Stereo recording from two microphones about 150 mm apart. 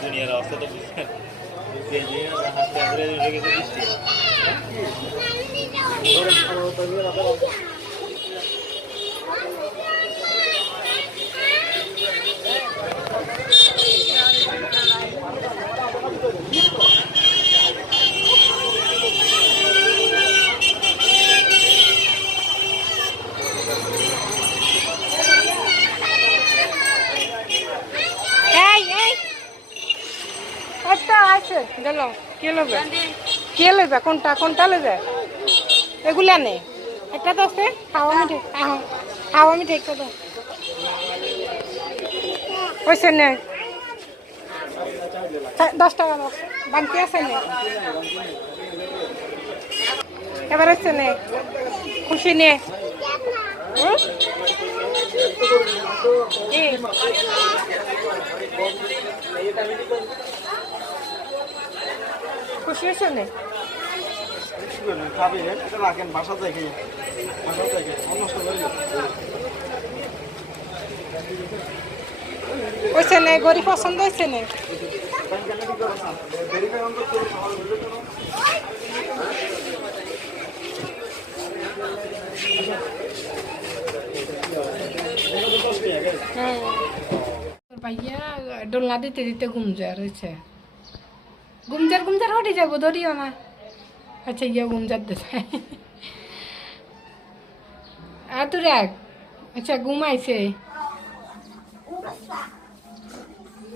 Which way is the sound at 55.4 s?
15° right (ahead or behind).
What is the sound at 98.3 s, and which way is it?
A woman's voice, 5° right (ahead or behind).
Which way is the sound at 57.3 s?
Centre (ahead or behind).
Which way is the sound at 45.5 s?
20° left (ahead or behind).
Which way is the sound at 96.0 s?
5° right (ahead or behind).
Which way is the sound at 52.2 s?
Centre (ahead or behind).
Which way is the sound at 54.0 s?
90° right.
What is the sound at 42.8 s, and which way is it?
Speech, 15° left (ahead or behind).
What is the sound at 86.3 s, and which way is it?
A woman's voice, centre (ahead or behind).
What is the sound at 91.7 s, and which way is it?
A woman's voice, centre (ahead or behind).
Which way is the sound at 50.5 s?
15° right (ahead or behind).